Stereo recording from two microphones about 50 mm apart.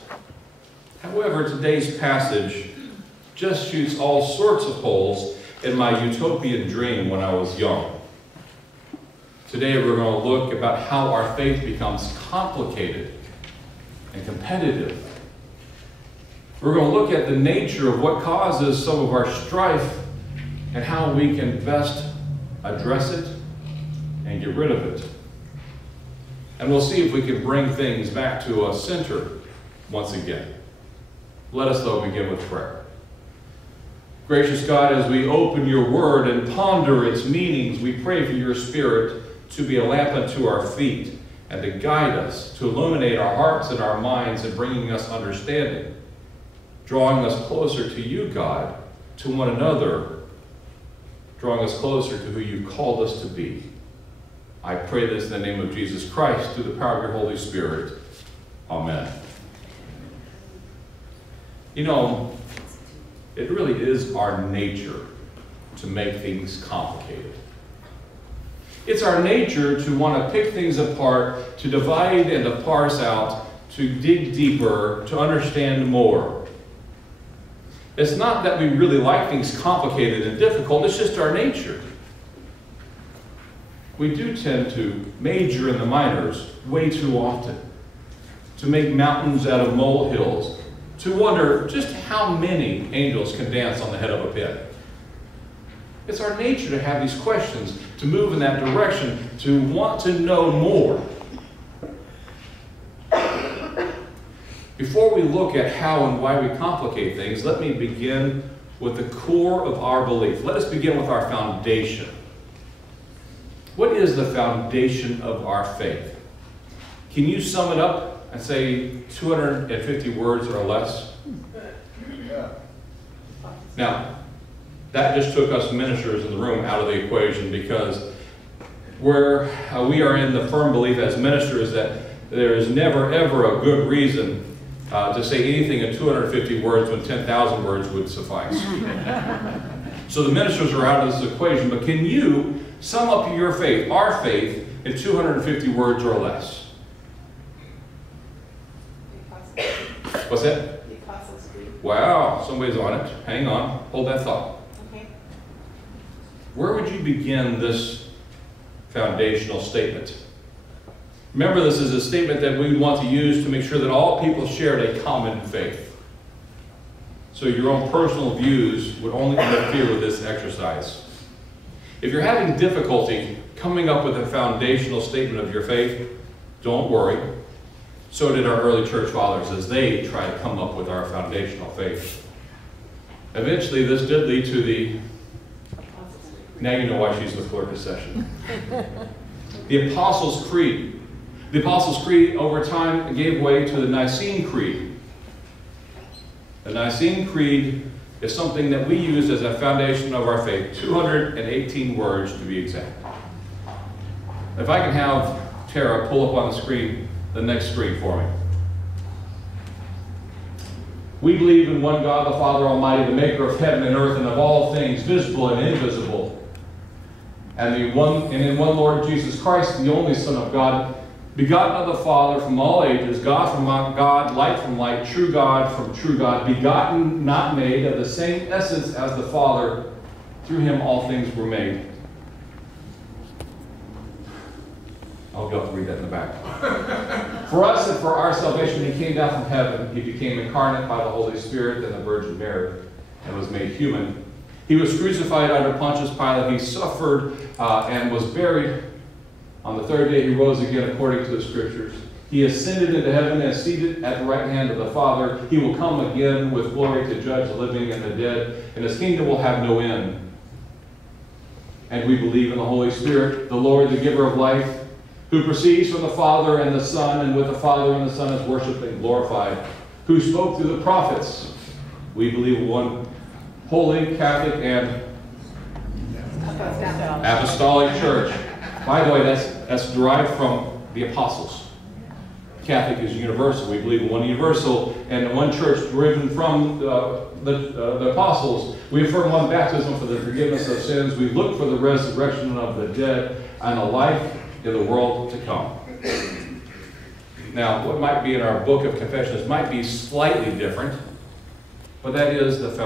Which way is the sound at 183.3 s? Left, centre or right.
Centre.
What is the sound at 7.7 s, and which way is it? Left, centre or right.
Speech, centre.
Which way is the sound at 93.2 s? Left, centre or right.
Centre.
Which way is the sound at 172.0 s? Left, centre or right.
Centre.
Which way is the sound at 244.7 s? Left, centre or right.
Centre.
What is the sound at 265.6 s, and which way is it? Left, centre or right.
A man's voice, centre.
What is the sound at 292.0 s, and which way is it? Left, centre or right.
A man's voice, centre.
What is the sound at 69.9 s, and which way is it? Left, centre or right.
A man's voice, centre.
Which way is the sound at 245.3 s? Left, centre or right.
Centre.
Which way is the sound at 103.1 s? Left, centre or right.
Centre.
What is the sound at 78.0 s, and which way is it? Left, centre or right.
A man's voice, centre.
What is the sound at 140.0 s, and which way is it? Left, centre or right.
A man's voice, centre.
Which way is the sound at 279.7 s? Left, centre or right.
Centre.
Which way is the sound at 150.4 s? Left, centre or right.
Centre.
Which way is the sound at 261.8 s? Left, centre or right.
Centre.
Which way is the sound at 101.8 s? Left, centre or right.
Centre.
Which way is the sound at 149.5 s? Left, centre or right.
Centre.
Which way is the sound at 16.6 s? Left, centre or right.
Centre.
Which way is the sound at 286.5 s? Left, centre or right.
Centre.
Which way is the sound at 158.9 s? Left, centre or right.
Centre.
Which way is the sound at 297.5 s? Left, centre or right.
Centre.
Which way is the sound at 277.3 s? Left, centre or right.
Centre.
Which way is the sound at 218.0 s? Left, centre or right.
Left.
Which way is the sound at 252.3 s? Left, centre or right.
Centre.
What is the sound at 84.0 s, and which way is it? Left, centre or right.
A man's voice, centre.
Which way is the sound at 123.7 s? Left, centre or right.
Centre.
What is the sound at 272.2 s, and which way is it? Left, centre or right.
A man's voice, centre.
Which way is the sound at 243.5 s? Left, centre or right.
Centre.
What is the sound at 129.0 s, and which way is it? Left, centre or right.
A man's voice, centre.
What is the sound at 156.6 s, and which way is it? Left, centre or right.
A man's voice, centre.